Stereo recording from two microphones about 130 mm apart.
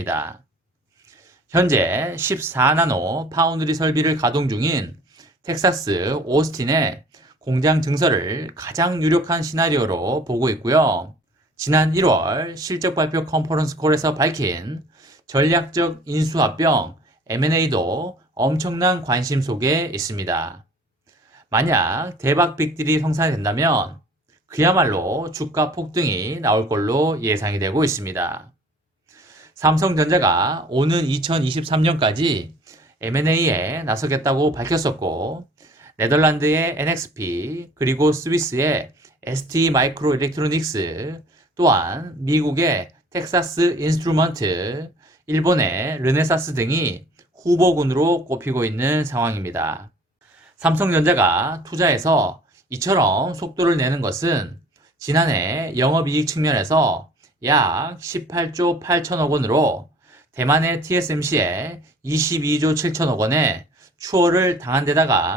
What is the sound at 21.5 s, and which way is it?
Speech, 20° right (ahead or behind).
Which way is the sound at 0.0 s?
15° right (ahead or behind).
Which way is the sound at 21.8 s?
20° right (ahead or behind).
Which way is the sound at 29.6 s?
25° right (ahead or behind).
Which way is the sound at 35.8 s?
20° right (ahead or behind).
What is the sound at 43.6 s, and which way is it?
Speech, 25° right (ahead or behind).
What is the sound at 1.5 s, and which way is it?
Speech, 20° right (ahead or behind).